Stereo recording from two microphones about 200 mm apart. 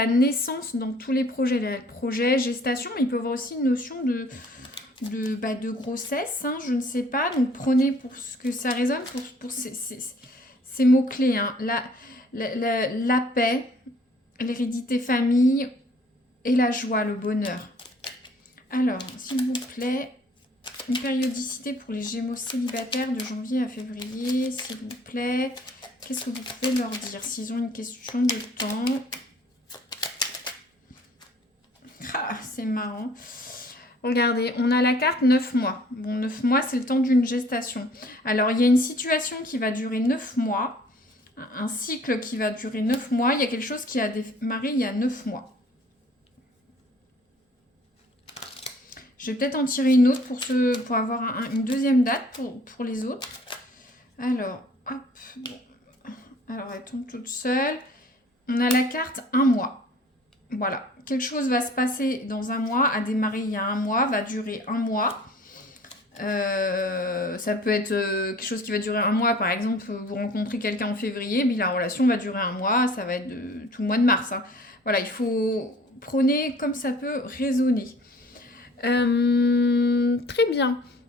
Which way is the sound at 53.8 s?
45° left (ahead or behind).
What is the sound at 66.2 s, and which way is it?
Speech, 45° left (ahead or behind).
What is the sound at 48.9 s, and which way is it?
Speech, 45° left (ahead or behind).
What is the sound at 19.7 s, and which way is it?
A woman's voice, 45° left (ahead or behind).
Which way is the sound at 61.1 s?
45° left (ahead or behind).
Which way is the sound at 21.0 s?
45° left (ahead or behind).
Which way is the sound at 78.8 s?
60° left (ahead or behind).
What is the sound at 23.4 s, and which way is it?
Speech, 45° left (ahead or behind).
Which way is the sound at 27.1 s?
45° left (ahead or behind).